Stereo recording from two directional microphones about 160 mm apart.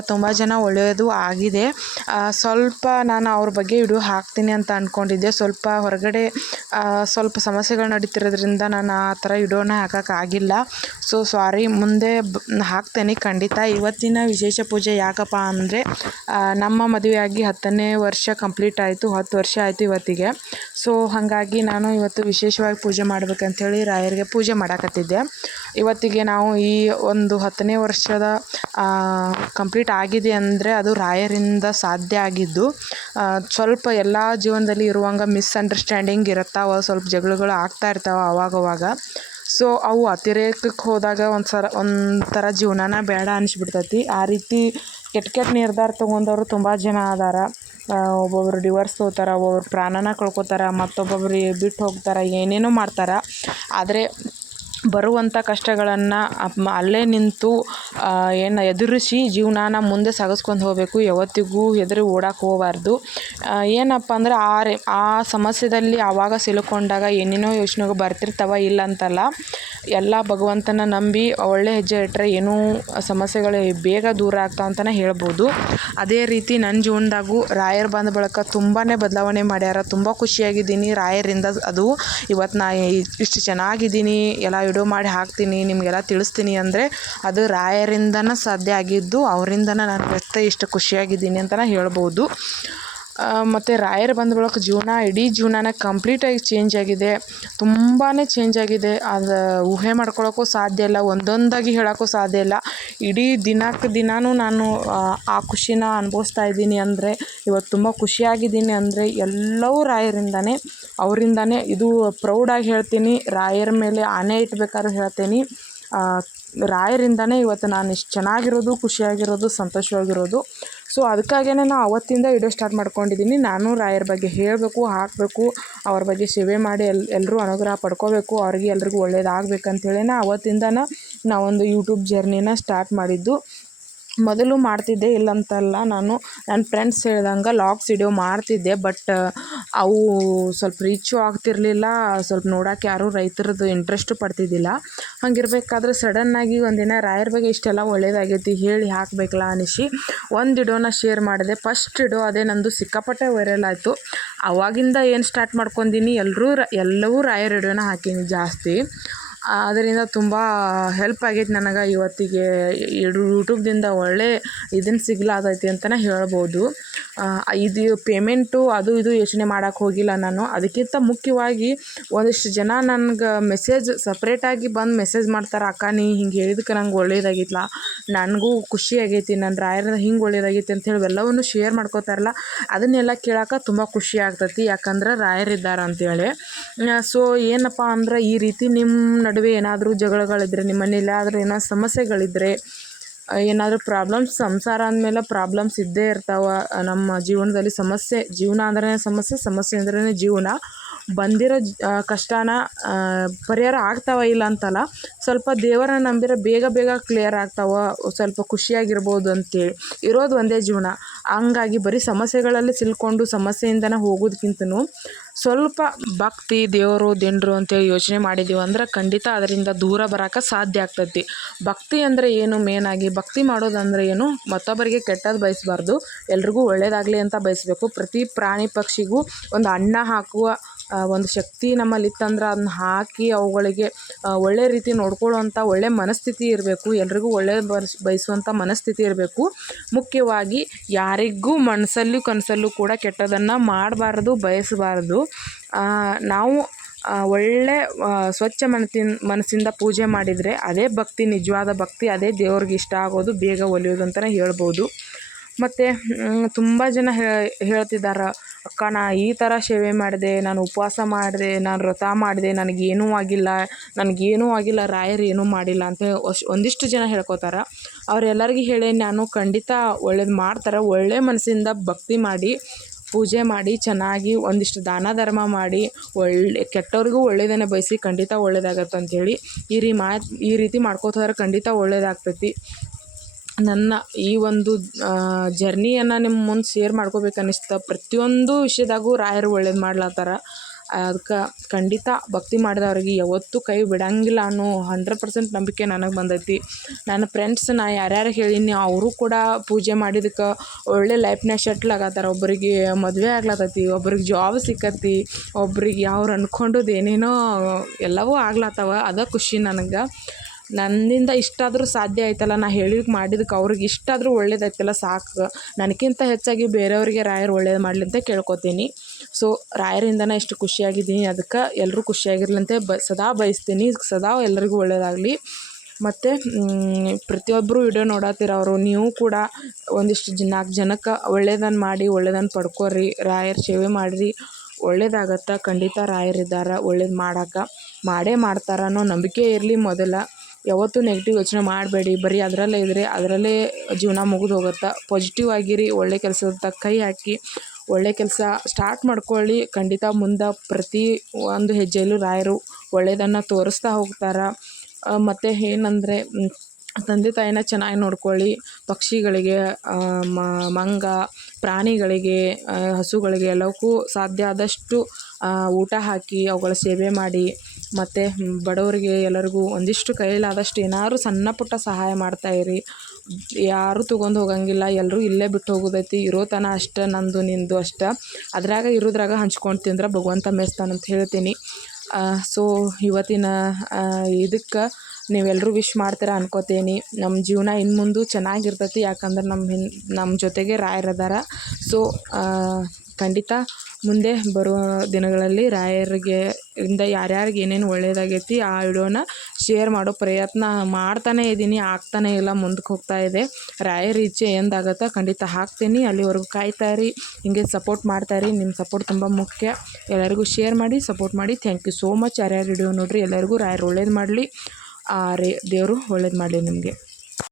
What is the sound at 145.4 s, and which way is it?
Speech, 40° right (ahead or behind).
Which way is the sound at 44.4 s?
35° right (ahead or behind).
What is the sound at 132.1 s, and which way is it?
Speech, 30° right (ahead or behind).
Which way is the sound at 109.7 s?
Centre (ahead or behind).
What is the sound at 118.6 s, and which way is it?
Speech, 5° left (ahead or behind).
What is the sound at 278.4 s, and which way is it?
Speech, 40° right (ahead or behind).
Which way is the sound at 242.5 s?
30° right (ahead or behind).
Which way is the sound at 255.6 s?
5° right (ahead or behind).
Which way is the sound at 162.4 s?
20° right (ahead or behind).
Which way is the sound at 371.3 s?
35° right (ahead or behind).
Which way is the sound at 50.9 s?
5° right (ahead or behind).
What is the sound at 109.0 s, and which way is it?
Speech, 20° left (ahead or behind).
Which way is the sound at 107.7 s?
20° left (ahead or behind).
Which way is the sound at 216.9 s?
55° right (ahead or behind).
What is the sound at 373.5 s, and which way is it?
Speech, 40° right (ahead or behind).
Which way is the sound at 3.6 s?
Centre (ahead or behind).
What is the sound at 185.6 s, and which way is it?
Speech, 25° right (ahead or behind).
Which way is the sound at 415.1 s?
30° right (ahead or behind).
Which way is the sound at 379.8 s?
35° right (ahead or behind).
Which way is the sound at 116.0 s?
25° left (ahead or behind).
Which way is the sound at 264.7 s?
50° right (ahead or behind).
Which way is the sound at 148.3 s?
15° right (ahead or behind).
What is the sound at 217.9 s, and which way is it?
Speech, 40° right (ahead or behind).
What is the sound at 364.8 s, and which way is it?
Speech, 20° right (ahead or behind).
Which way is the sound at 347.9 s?
30° right (ahead or behind).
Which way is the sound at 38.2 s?
20° right (ahead or behind).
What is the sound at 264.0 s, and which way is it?
Speech, 5° left (ahead or behind).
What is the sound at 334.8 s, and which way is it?
Speech, 50° right (ahead or behind).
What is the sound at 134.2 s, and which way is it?
Speech, 5° right (ahead or behind).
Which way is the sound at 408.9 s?
40° right (ahead or behind).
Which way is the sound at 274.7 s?
35° right (ahead or behind).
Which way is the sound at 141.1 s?
40° right (ahead or behind).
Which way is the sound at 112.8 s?
40° left (ahead or behind).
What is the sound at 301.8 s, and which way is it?
Speech, 30° right (ahead or behind).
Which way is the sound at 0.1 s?
10° right (ahead or behind).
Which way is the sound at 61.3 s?
10° right (ahead or behind).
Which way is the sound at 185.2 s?
20° right (ahead or behind).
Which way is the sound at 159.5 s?
20° right (ahead or behind).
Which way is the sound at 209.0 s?
20° right (ahead or behind).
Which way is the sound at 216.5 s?
80° right.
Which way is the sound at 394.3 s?
40° right (ahead or behind).